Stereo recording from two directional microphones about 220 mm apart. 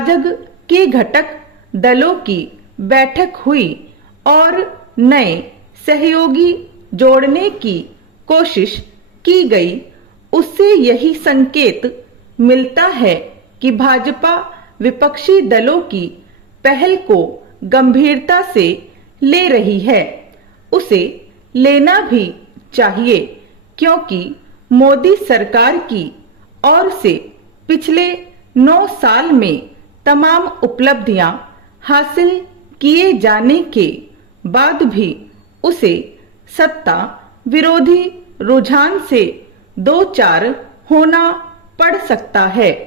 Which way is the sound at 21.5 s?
45° right (ahead or behind).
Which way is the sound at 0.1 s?
45° right (ahead or behind).